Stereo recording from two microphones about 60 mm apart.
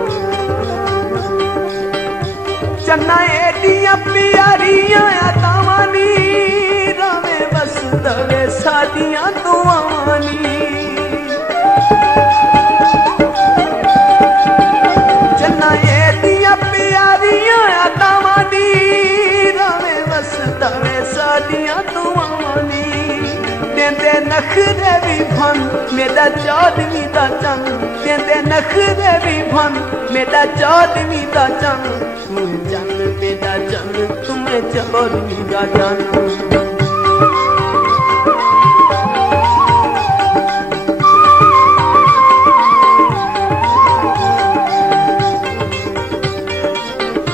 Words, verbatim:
चन्ना एडिया प्यारियां अतावानी रवे बस दवे सादियां दुआवानी चन्ना एडिया प्यारियां अतावानी रवे बस दवे सादियां दुआवानी तेंदे नखरे भी भन मेरा चौदवी दा चंग तेंदे नखरे भी भन मेरा चौदवी दा चंग चंद मेरा चंद तुम्हें चौदवी दा चंद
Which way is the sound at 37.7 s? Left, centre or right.
Left.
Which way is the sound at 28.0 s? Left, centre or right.
Left.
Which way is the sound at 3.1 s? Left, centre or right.
Left.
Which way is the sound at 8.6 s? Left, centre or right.
Left.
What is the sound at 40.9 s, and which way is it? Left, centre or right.
Music, left.